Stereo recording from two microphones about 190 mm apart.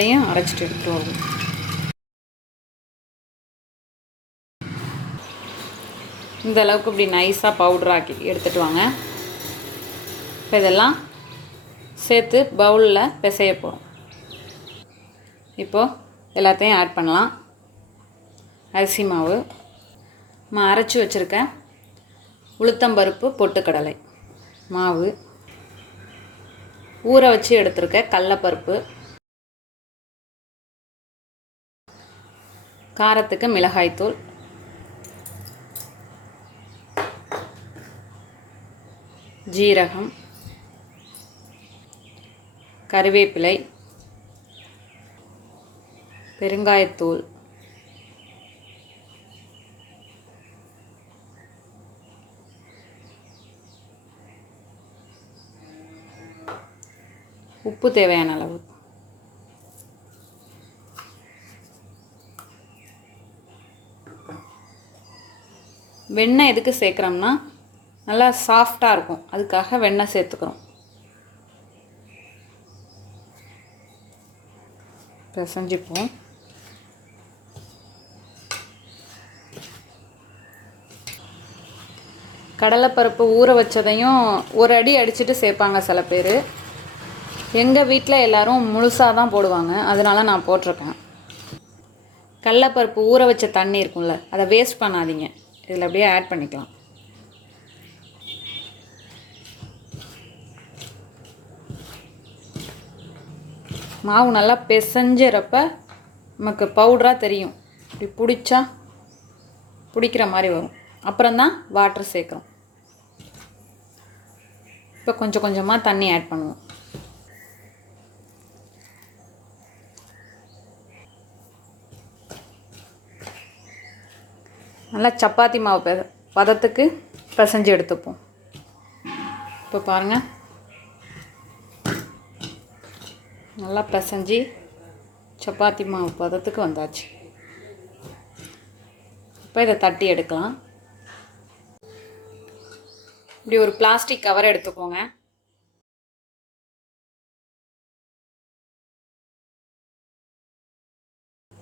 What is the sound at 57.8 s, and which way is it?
Speech, 25° left (ahead or behind).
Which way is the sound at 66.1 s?
30° left (ahead or behind).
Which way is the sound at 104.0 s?
25° left (ahead or behind).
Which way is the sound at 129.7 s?
30° left (ahead or behind).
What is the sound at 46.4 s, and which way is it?
Speech, 30° left (ahead or behind).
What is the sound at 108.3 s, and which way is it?
Speech, 25° left (ahead or behind).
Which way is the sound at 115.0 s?
30° left (ahead or behind).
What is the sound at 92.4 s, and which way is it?
A woman's voice, 30° left (ahead or behind).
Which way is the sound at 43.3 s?
30° left (ahead or behind).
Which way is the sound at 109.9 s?
30° left (ahead or behind).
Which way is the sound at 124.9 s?
15° left (ahead or behind).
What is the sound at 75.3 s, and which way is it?
Speech, 20° left (ahead or behind).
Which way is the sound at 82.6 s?
20° left (ahead or behind).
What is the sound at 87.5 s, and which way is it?
A woman's voice, 25° left (ahead or behind).